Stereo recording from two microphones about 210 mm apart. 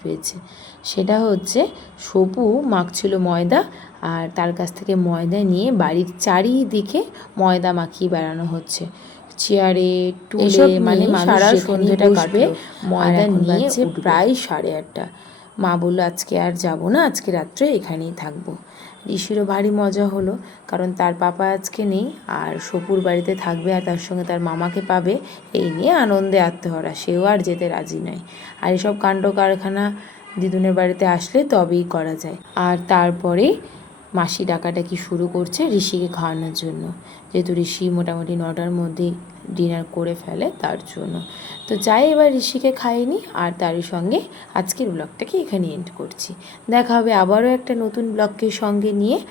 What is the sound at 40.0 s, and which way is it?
Speech, 10° left (ahead or behind).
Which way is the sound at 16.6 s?
15° left (ahead or behind).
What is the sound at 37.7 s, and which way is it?
Speech, 15° left (ahead or behind).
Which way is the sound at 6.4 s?
10° right (ahead or behind).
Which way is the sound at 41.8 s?
10° left (ahead or behind).